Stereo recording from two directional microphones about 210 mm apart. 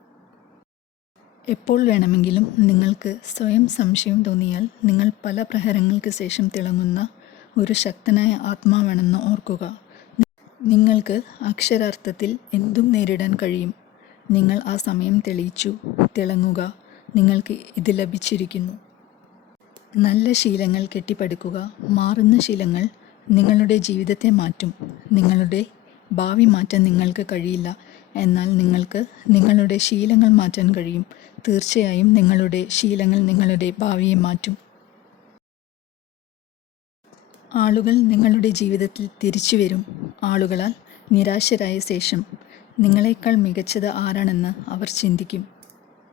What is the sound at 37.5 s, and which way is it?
Speech, 45° left (ahead or behind).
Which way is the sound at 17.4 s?
55° left (ahead or behind).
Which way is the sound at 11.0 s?
50° left (ahead or behind).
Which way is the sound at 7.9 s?
55° left (ahead or behind).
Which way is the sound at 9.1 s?
30° left (ahead or behind).